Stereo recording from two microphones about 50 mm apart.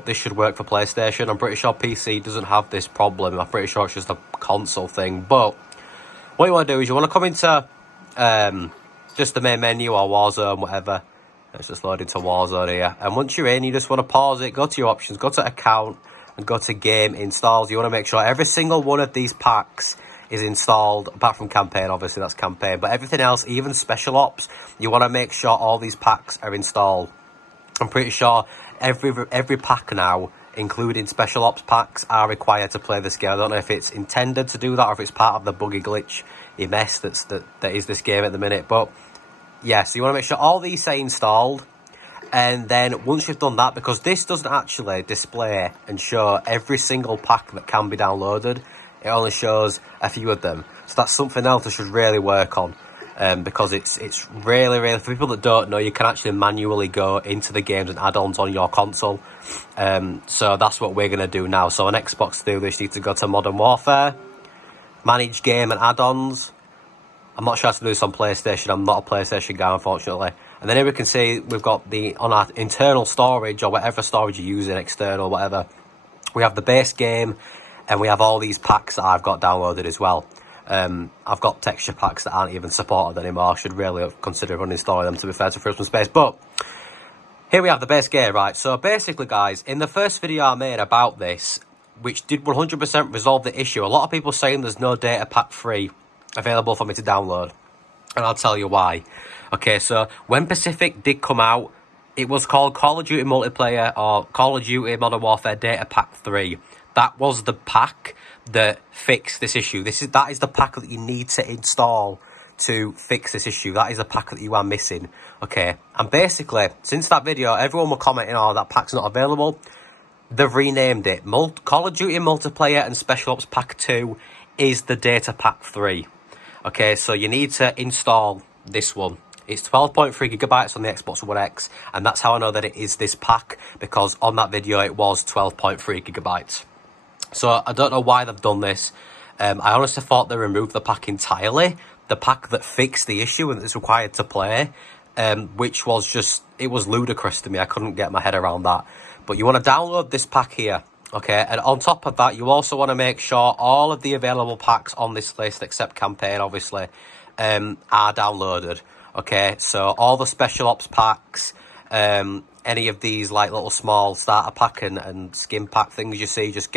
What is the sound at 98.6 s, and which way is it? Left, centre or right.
Speech, centre.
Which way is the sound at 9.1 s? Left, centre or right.
Left.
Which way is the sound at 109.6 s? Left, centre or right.
Left.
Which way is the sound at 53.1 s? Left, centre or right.
Left.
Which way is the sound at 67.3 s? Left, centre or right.
Left.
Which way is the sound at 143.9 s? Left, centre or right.
Left.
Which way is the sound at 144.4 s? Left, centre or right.
Left.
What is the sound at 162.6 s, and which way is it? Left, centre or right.
Speech, left.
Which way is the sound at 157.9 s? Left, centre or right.
Left.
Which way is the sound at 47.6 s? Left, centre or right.
Left.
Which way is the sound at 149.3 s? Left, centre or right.
Left.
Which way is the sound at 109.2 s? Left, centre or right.
Centre.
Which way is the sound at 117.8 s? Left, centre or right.
Left.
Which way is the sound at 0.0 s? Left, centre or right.
Left.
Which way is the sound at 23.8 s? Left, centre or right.
Left.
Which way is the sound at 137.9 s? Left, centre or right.
Left.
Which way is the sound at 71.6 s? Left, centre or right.
Left.